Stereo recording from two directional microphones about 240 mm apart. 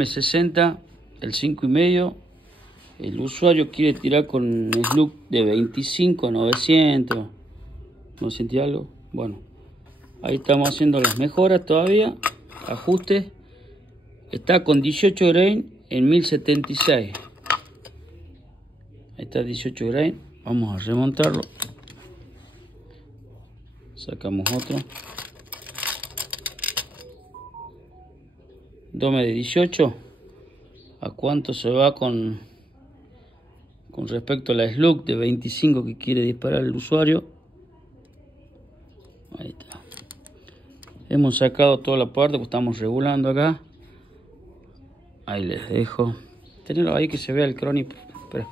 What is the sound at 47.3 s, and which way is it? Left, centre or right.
Speech, centre.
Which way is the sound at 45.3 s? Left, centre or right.
Right.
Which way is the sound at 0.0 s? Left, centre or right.
Right.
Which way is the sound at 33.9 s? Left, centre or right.
Right.